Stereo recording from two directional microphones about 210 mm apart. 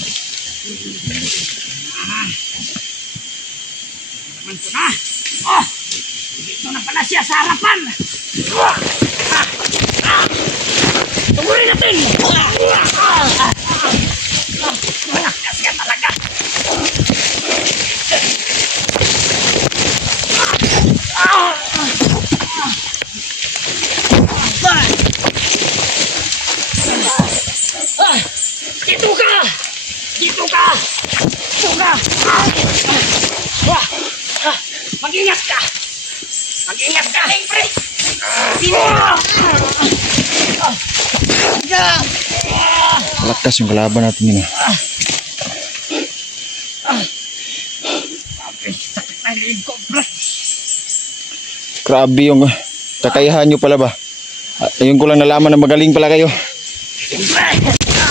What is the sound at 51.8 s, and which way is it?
Speech, 5° right (ahead or behind).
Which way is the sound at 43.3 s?
Centre (ahead or behind).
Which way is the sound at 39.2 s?
40° left (ahead or behind).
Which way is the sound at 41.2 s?
10° left (ahead or behind).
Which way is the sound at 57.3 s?
5° right (ahead or behind).